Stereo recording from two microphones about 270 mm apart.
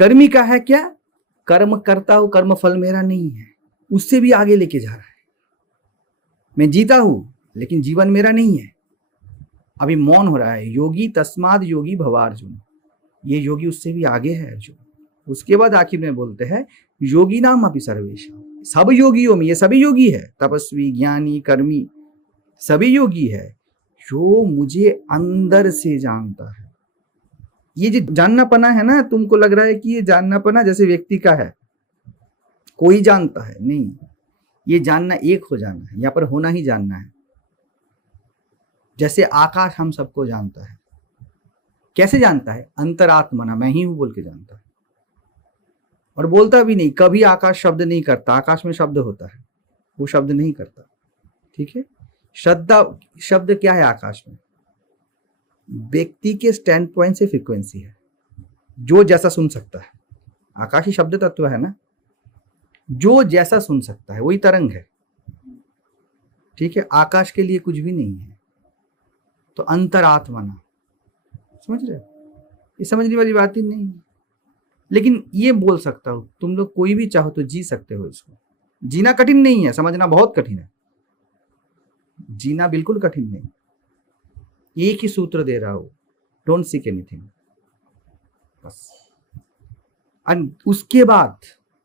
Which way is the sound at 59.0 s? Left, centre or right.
Right.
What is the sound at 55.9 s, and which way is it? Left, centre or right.
Speech, right.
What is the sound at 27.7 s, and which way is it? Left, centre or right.
Speech, right.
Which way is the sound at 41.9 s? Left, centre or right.
Right.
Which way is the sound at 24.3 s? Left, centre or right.
Right.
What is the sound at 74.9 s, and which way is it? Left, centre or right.
Speech, right.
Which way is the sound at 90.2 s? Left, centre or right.
Right.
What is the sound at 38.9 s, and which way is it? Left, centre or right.
Speech, right.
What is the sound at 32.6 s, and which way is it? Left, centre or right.
Speech, right.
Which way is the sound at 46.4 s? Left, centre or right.
Right.